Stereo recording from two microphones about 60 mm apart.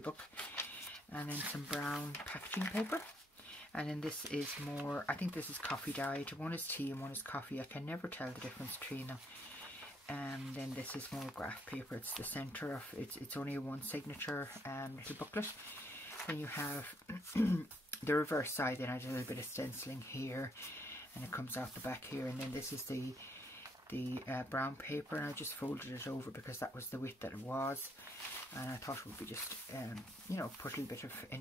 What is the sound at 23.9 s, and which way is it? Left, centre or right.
Speech, left.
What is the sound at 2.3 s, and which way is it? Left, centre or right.
Speech, left.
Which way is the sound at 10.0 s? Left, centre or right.
Left.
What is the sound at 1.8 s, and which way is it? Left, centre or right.
Speech, centre.